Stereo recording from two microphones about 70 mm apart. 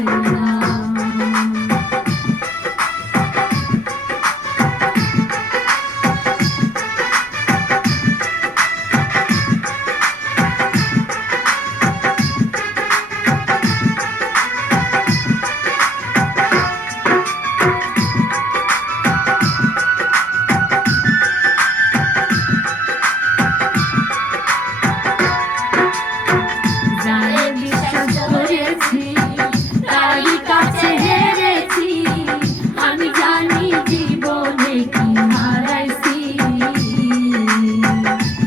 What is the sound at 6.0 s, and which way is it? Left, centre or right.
Music, left.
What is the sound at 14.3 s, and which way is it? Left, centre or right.
Music, left.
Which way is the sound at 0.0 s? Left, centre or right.
Left.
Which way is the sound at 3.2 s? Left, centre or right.
Left.